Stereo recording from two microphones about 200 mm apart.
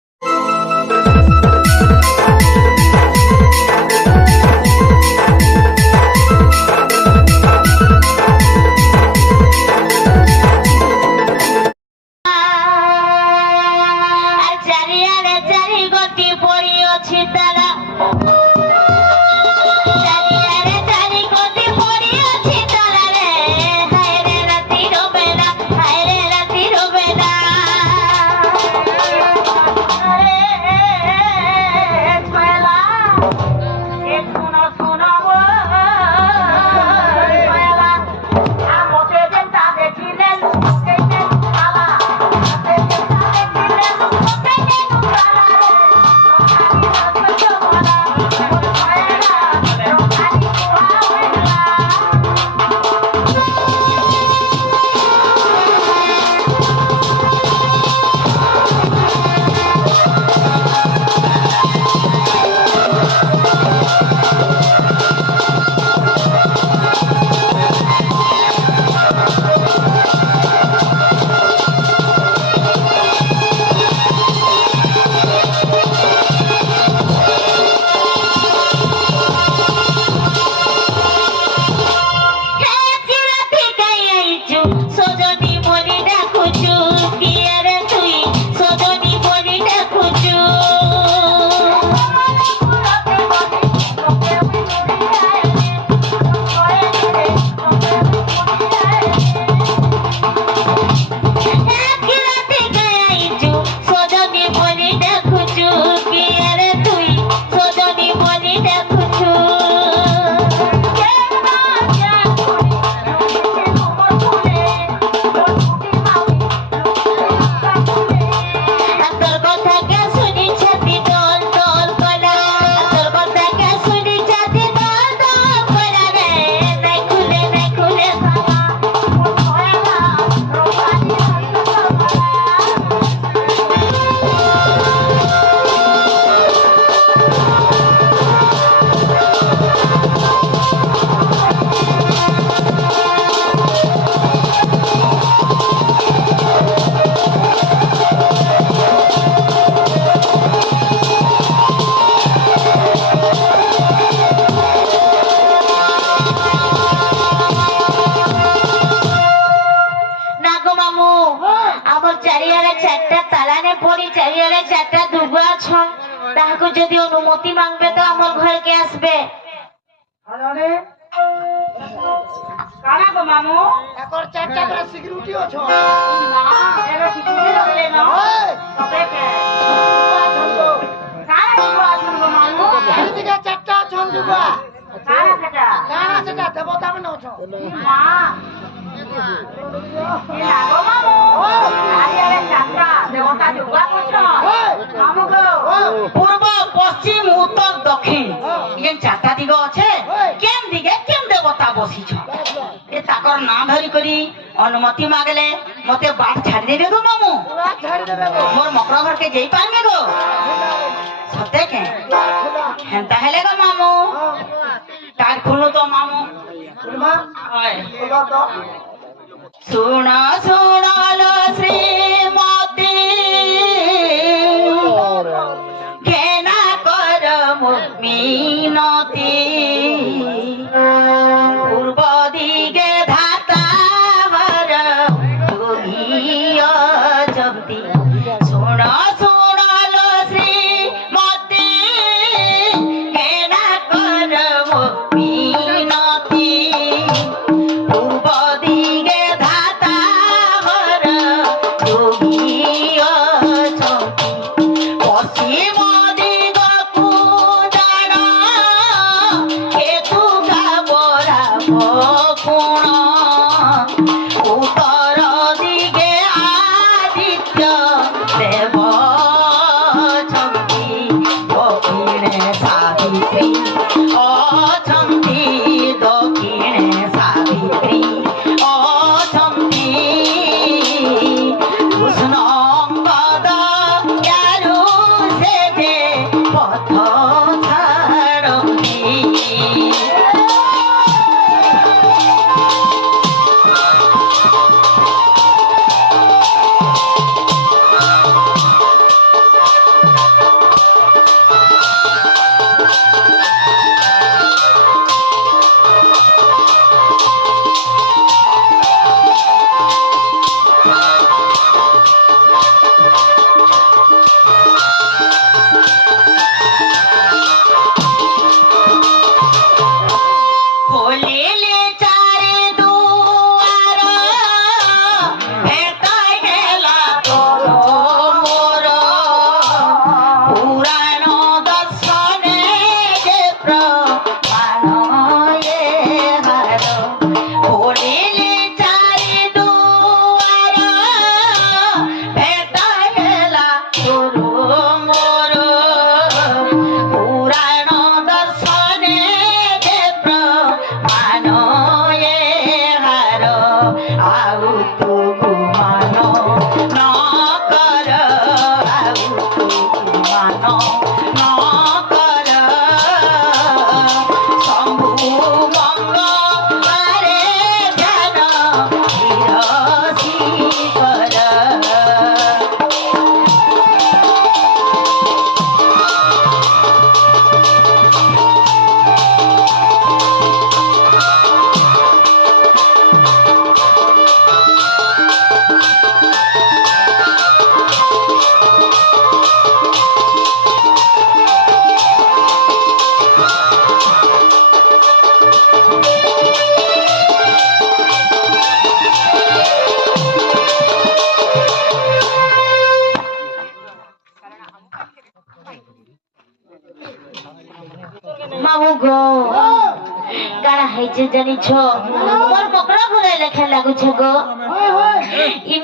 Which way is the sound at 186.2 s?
Centre (ahead or behind).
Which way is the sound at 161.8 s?
45° left (ahead or behind).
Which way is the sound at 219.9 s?
45° left (ahead or behind).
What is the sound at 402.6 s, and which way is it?
Music, 45° left (ahead or behind).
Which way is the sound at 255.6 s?
45° left (ahead or behind).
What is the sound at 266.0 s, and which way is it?
Music, 45° left (ahead or behind).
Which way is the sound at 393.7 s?
25° right (ahead or behind).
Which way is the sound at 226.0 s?
45° left (ahead or behind).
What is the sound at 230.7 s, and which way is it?
Music, 45° left (ahead or behind).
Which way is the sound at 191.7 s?
45° left (ahead or behind).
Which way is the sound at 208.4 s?
45° left (ahead or behind).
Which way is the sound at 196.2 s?
45° left (ahead or behind).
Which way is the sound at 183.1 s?
Centre (ahead or behind).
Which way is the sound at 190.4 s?
45° left (ahead or behind).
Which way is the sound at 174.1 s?
Centre (ahead or behind).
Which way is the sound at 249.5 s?
45° left (ahead or behind).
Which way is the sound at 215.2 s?
45° left (ahead or behind).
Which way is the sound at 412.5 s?
45° left (ahead or behind).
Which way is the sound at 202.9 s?
45° left (ahead or behind).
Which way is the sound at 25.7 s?
45° left (ahead or behind).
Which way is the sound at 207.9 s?
5° left (ahead or behind).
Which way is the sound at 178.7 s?
45° left (ahead or behind).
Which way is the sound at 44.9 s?
25° right (ahead or behind).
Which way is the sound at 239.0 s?
45° left (ahead or behind).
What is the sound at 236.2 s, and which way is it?
Music, 45° left (ahead or behind).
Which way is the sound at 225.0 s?
20° right (ahead or behind).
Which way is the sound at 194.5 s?
5° right (ahead or behind).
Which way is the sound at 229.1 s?
45° left (ahead or behind).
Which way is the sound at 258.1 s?
45° left (ahead or behind).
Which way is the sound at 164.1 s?
45° left (ahead or behind).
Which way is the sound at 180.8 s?
45° left (ahead or behind).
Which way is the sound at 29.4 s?
25° right (ahead or behind).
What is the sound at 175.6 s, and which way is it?
Music, 45° left (ahead or behind).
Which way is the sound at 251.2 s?
25° right (ahead or behind).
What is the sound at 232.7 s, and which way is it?
Music, 45° left (ahead or behind).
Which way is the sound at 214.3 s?
60° left (ahead or behind).